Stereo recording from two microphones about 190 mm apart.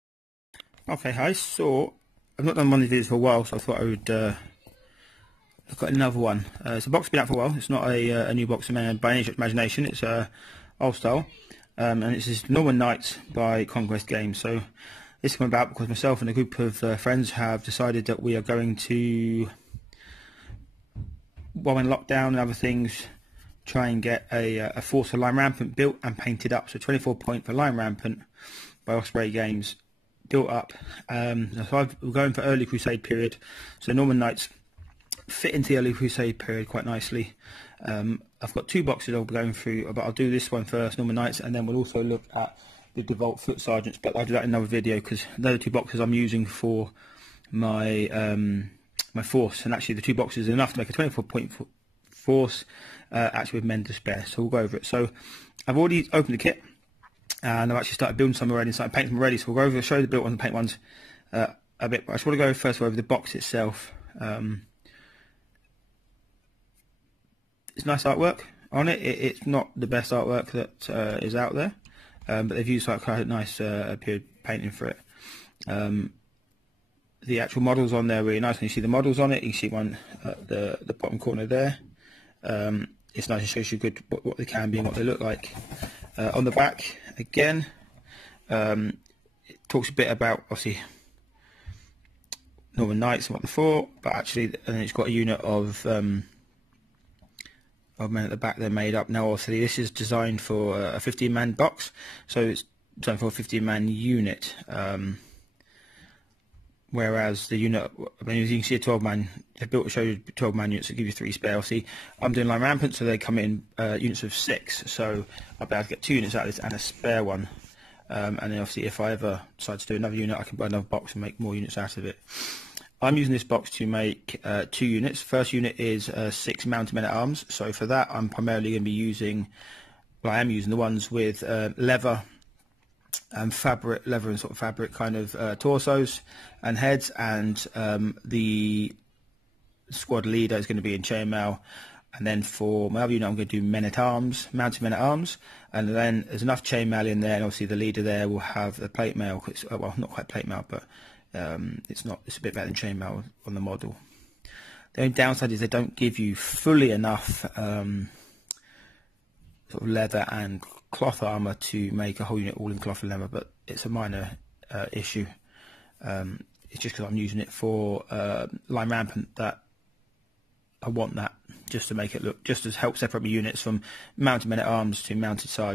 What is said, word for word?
Okay, guys, so I've not done one of these for a while, so I thought I would uh, look at another one. Uh, it's a box been out for a while. It's not a, uh, a new box by any stretch of imagination. It's uh, old style, um, and it's this Northern Knights by Conquest Games. So this came about because myself and a group of uh, friends have decided that we are going to, while in lockdown and other things, try and get a, a Force of Lion Rampant built and painted up. So twenty-four point for Lion Rampant by Osprey Games, built up. Um, so I've, we're going for early Crusade period. So Northern Knights fit into the early Crusade period quite nicely. Um, I've got two boxes I'll be going through, but I'll do this one first, Northern Knights, and then we'll also look at the DeVault Foot Sergeants. But I'll do that in another video because they're the two boxes I'm using for my um, my force, and actually the two boxes are enough to make a twenty-four point force, uh, actually with men to spare. So we'll go over it. So I've already opened the kit, and I've actually started building some already and started painting them already. So we'll go over, show you the built ones and paint ones uh, a bit. But I just want to go first over the box itself. Um, it's nice artwork on it. it. It's not the best artwork that uh, is out there, um, but they've used like quite a nice uh, period painting for it. Um, the actual models on there are really nice. And you see the models on it. You see one at the the bottom corner there. Um, it's nice. It shows you good what, what they can be and what they look like. Uh, on the back again, um, it talks a bit about obviously Northern Knights and what they're for, but actually, and it's got a unit of um, of men at the back. They're made up now. Obviously, this is designed for a fifteen man box, so it's designed for a fifteen man unit. Um, Whereas the unit, I mean, as you can see, a twelve man, they've built to show you twelve man units that give you three spare. See, I'm doing Lion Rampant, so they come in uh, units of six, so I'll be able to get two units out of this and a spare one. Um, and then obviously, if I ever decide to do another unit, I can buy another box and make more units out of it. I'm using this box to make uh, two units. First unit is uh, six mounted men at arms, so for that, I'm primarily going to be using, well, I am using the ones with uh, leather. And fabric, leather and sort of fabric kind of uh, torsos and heads, and um, the squad leader is going to be in chainmail. And then for my other unit, I'm going to do men at arms, mounted men at arms, and then there's enough chainmail in there, and obviously the leader there will have the plate mail. Well, not quite plate mail, but um, it's not. It's a bit better than chainmail on the model. The only downside is they don't give you fully enough um, sort of leather and cloth armor to make a whole unit all in cloth and leather, but it's a minor uh, issue. Um, it's just because I'm using it for uh, Lion Rampant that I want that, just to make it look, just to help separate my units from mounted men at arms to mounted sergeants.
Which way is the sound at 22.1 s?
Centre (ahead or behind).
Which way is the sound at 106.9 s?
Centre (ahead or behind).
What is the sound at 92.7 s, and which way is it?
Speech, centre (ahead or behind).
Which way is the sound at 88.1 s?
Centre (ahead or behind).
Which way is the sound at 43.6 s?
Centre (ahead or behind).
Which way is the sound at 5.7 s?
Centre (ahead or behind).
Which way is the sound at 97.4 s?
Centre (ahead or behind).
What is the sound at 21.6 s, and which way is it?
Speech, centre (ahead or behind).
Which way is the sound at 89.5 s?
Centre (ahead or behind).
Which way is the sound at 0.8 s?
Centre (ahead or behind).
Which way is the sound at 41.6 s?
20° right (ahead or behind).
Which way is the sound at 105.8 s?
Centre (ahead or behind).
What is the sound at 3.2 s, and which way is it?
Speech, centre (ahead or behind).